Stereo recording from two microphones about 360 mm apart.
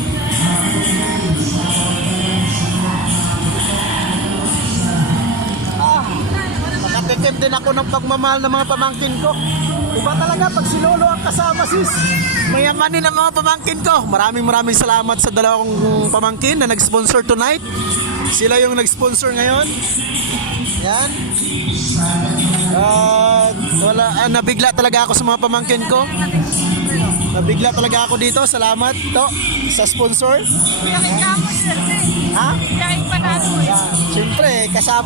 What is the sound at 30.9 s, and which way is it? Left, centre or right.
Speech, centre.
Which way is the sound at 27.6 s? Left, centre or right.
Right.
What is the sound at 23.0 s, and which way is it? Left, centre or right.
Speech, centre.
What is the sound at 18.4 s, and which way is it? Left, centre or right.
Speech, right.